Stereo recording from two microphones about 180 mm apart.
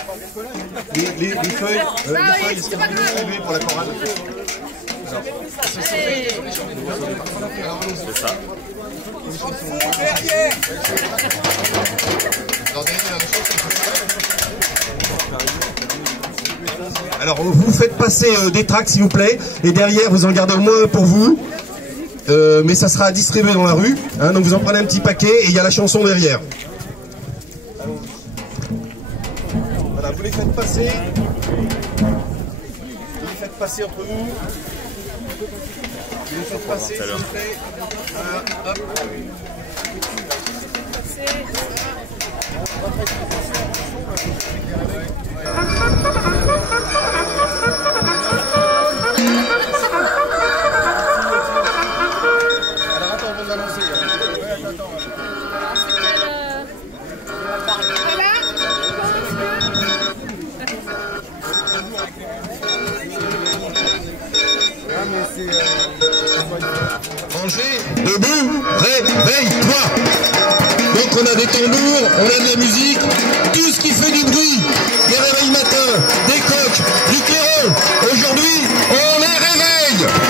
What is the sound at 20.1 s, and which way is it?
A man's voice, 15° left (ahead or behind).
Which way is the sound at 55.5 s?
5° right (ahead or behind).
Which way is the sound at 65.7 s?
30° left (ahead or behind).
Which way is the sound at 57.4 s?
5° right (ahead or behind).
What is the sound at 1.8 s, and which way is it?
Speech, 55° right (ahead or behind).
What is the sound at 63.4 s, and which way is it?
Alarm clock, 35° left (ahead or behind).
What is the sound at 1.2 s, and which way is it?
A man's voice, 15° left (ahead or behind).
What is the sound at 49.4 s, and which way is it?
Chatter, centre (ahead or behind).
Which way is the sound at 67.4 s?
15° left (ahead or behind).